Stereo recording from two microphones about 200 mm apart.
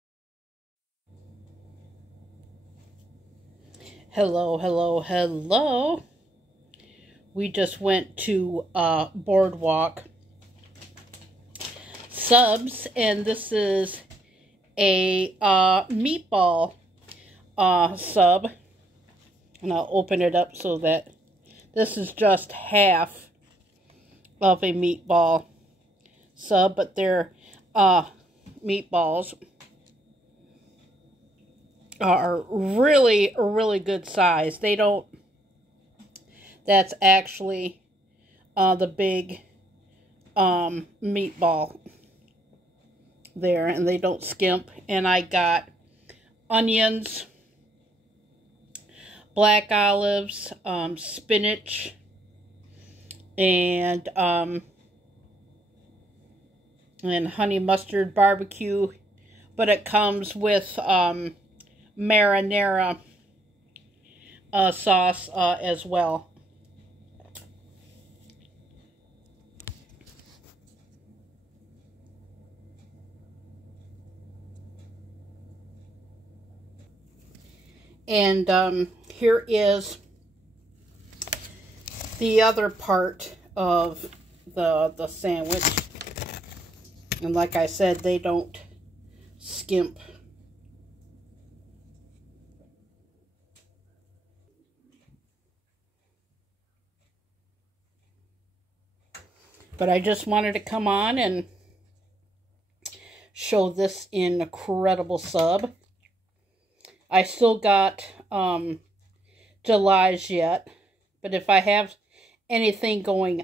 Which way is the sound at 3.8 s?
5° right (ahead or behind).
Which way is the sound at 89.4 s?
5° right (ahead or behind).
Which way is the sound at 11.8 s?
10° right (ahead or behind).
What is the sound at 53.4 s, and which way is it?
Speech, 10° right (ahead or behind).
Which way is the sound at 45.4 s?
5° right (ahead or behind).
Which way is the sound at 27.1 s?
5° right (ahead or behind).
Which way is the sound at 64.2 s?
10° right (ahead or behind).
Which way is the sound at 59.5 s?
10° right (ahead or behind).